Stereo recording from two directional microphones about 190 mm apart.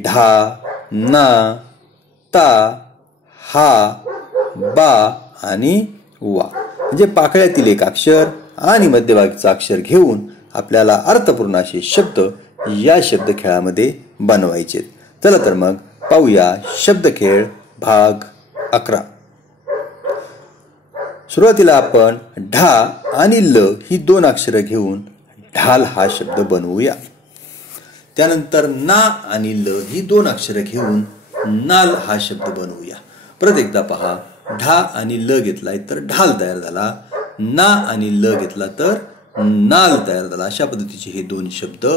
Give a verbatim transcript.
धा ना ता हा बा आणि वा म्हणजे पाकळ्यातील एक अक्षर आणि मध्यभागीचं अक्षर घेऊन आपल्याला अर्थपूर्ण असे शब्द या शब्द खेळामध्ये बनवायचे. चला तर मग पाहूया शब्द खेळ भाग अकरा. सुरुवातीला आपण ढा आणि ल ही दोन अक्षरे घेऊन ढाल हा शब्द बनवूया. त्यानंतर ना आणि ल ही दोन अक्षरे घेऊन नाल हा शब्द बनवूया. परत एकदा पहा, ढा आणि ल घेतलाय तर ढाल तयार झाला, ना आणि ल घेतला तर नाल तयार झाला. अशा पद्धतीचे हे दोन शब्द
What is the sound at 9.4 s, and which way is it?
Speech, 30° left (ahead or behind).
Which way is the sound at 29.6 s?
55° left (ahead or behind).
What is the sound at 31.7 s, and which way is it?
A man's voice, 35° left (ahead or behind).